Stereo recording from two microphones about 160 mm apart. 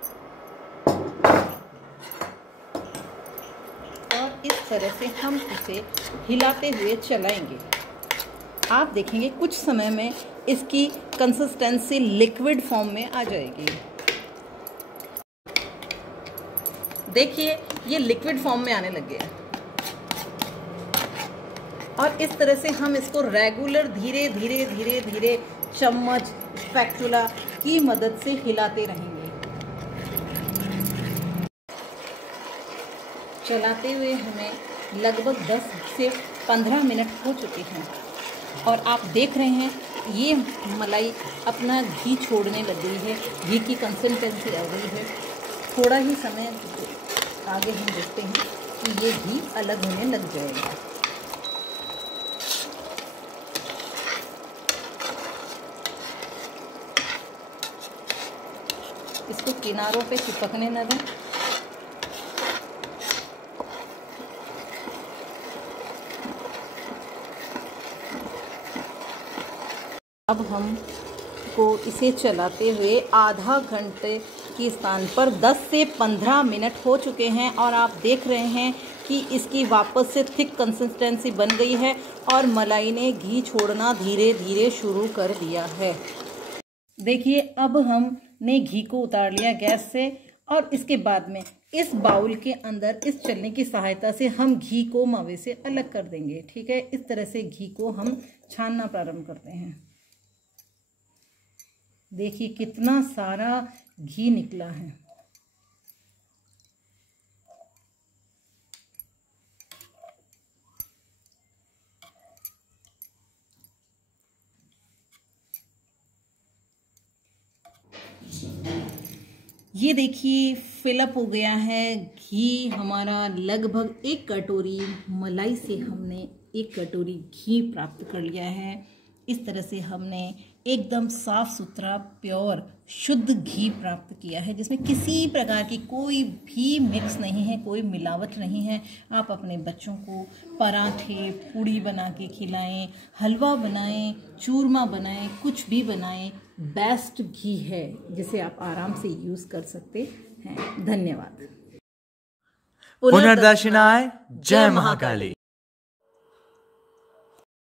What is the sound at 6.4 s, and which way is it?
A woman's voice, 35° right (ahead or behind).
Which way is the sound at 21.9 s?
5° left (ahead or behind).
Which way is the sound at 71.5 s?
35° right (ahead or behind).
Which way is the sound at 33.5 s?
40° right (ahead or behind).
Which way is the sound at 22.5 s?
5° left (ahead or behind).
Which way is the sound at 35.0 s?
35° right (ahead or behind).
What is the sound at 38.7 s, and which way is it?
A woman's voice, 40° right (ahead or behind).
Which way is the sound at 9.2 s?
40° right (ahead or behind).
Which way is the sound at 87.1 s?
50° right (ahead or behind).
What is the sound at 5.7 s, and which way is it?
Speech, centre (ahead or behind).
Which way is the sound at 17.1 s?
5° right (ahead or behind).